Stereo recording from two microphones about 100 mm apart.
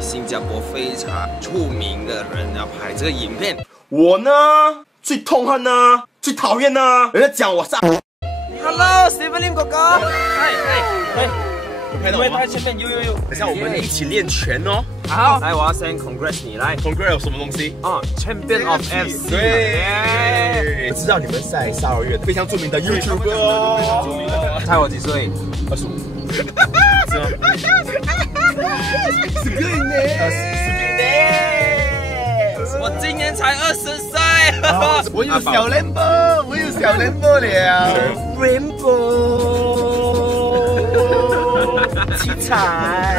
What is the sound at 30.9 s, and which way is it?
Music, centre (ahead or behind).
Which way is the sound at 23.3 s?
20° right (ahead or behind).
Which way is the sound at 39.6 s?
75° right (ahead or behind).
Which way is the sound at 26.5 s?
30° left (ahead or behind).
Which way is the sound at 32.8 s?
5° left (ahead or behind).